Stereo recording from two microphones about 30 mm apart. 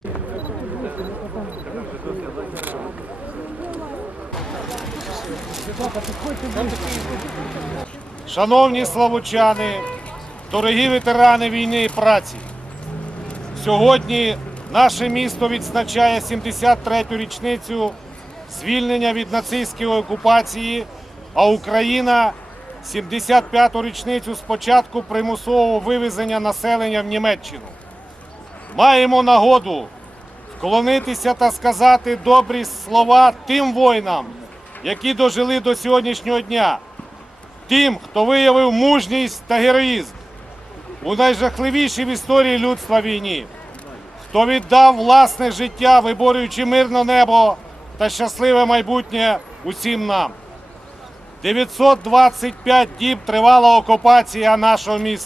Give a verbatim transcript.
Шановні славучани, дорогі ветерани війни і праці, сьогодні наше місто відзначає сімдесят третю річницю звільнення від нацистської окупації, а Україна – сімдесят п'яту річницю з початку примусового вивезення населення в Німеччину. Маємо нагоду вклонитися та сказати добрі слова тим воїнам, які дожили до сьогоднішнього дня, тим, хто виявив мужність та героїзм у найжахливішій в історії людства війні, хто віддав власне життя, виборюючи мирне небо та щасливе майбутнє усім нам. дев'ятсот двадцять п'ять діб тривала окупація нашого міста.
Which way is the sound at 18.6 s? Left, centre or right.
Centre.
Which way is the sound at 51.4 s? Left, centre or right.
Centre.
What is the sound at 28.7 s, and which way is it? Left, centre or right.
Speech, centre.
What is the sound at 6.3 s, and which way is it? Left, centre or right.
Speech, centre.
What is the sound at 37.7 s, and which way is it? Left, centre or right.
Speech, centre.